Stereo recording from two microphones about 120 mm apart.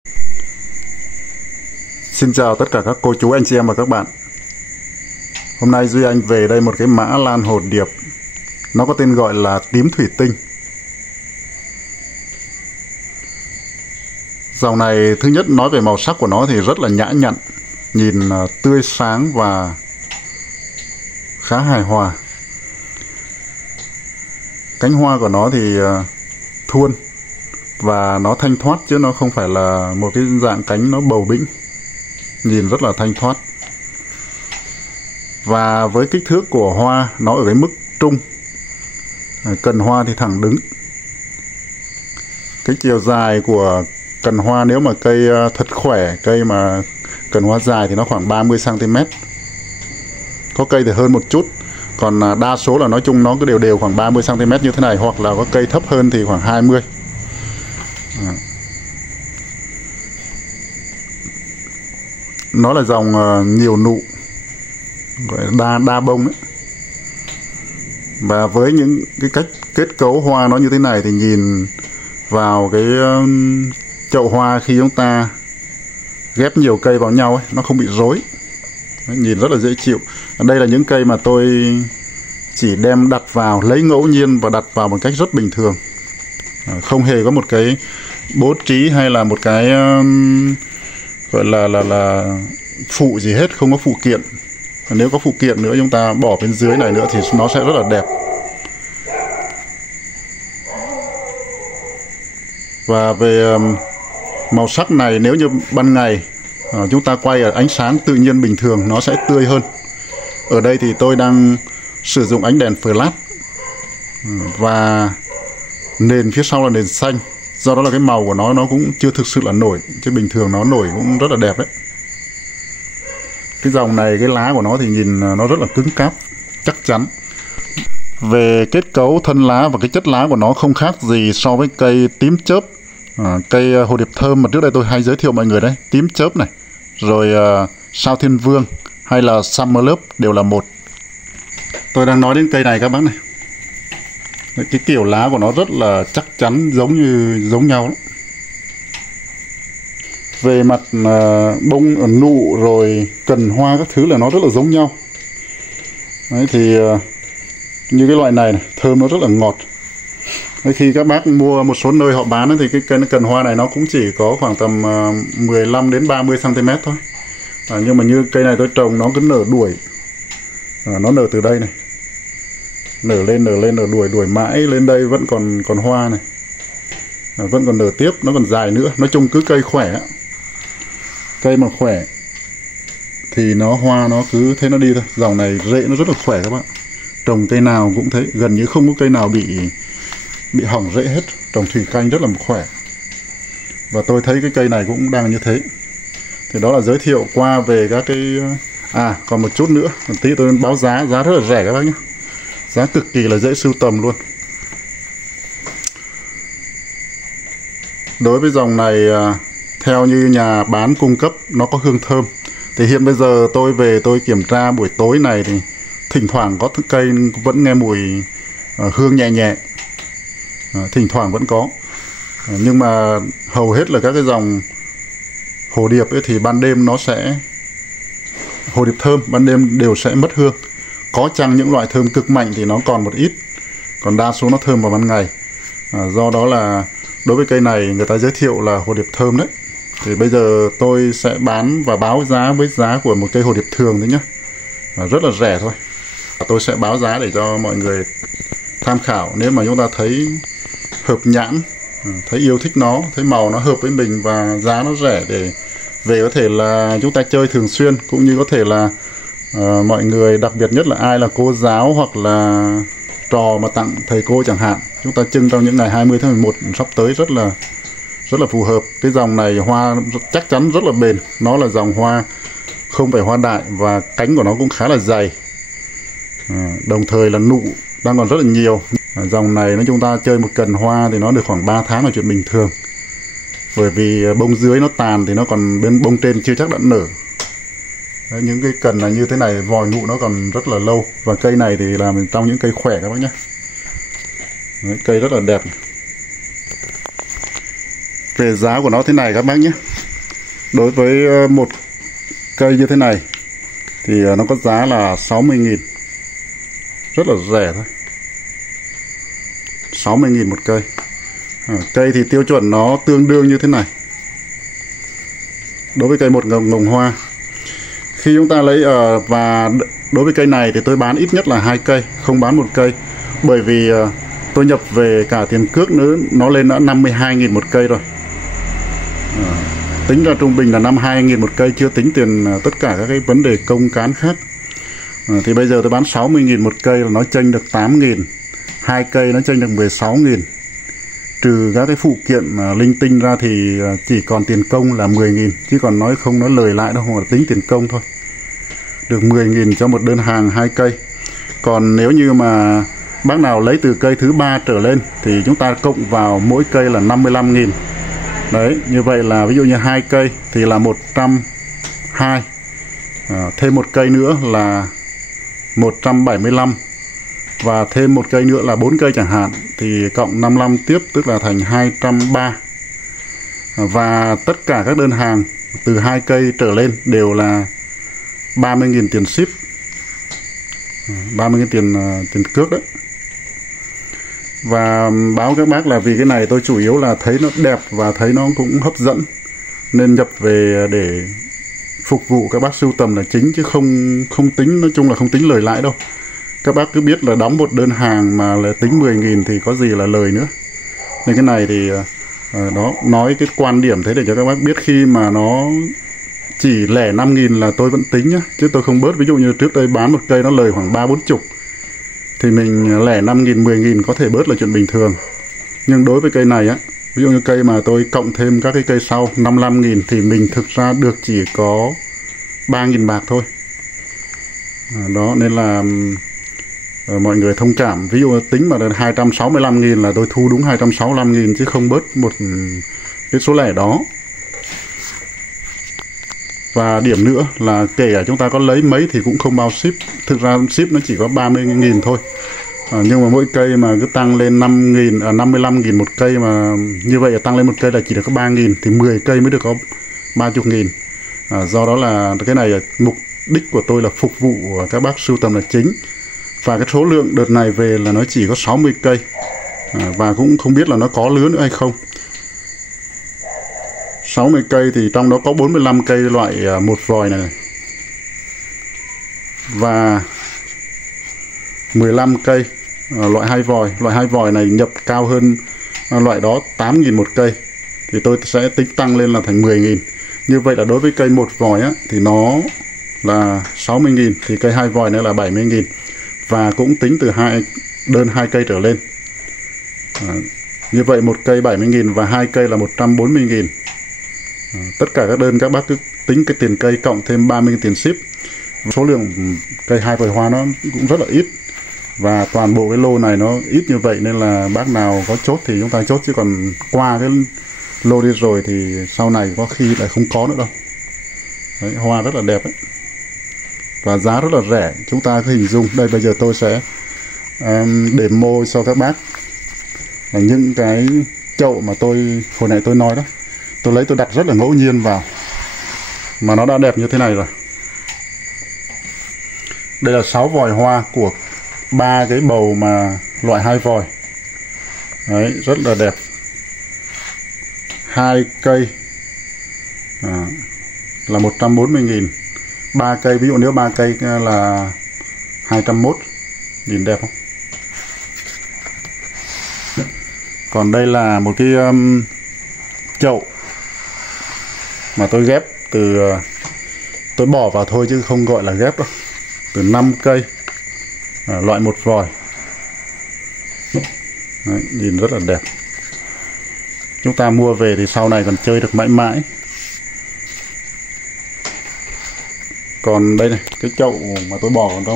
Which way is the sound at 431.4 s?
10° right (ahead or behind).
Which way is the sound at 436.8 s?
5° right (ahead or behind).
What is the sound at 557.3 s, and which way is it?
Speech, 40° right (ahead or behind).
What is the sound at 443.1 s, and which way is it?
Speech, 5° left (ahead or behind).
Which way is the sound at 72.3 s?
15° left (ahead or behind).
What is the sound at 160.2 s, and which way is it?
Speech, 20° right (ahead or behind).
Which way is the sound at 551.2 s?
15° right (ahead or behind).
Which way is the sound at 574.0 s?
15° left (ahead or behind).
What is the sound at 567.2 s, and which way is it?
Speech, 10° right (ahead or behind).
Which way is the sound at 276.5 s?
5° right (ahead or behind).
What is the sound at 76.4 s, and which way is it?
Speech, 10° left (ahead or behind).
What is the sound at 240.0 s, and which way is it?
Speech, centre (ahead or behind).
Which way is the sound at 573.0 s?
15° right (ahead or behind).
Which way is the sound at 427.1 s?
10° right (ahead or behind).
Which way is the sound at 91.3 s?
5° left (ahead or behind).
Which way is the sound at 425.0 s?
5° right (ahead or behind).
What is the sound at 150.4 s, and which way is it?
Speech, 10° right (ahead or behind).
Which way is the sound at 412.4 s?
15° right (ahead or behind).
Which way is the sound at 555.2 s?
10° right (ahead or behind).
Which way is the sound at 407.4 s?
15° right (ahead or behind).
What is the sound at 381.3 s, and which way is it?
Speech, 10° right (ahead or behind).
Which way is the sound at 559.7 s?
10° right (ahead or behind).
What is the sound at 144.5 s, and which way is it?
Speech, centre (ahead or behind).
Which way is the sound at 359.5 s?
15° right (ahead or behind).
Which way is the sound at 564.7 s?
10° right (ahead or behind).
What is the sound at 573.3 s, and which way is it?
Speech, centre (ahead or behind).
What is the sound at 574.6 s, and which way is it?
Speech, 35° left (ahead or behind).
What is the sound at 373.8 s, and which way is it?
Speech, 10° right (ahead or behind).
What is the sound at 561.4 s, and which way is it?
Speech, 15° right (ahead or behind).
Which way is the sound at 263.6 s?
Centre (ahead or behind).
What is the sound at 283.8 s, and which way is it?
Speech, 10° right (ahead or behind).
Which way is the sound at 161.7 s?
5° right (ahead or behind).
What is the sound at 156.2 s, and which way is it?
Speech, 5° right (ahead or behind).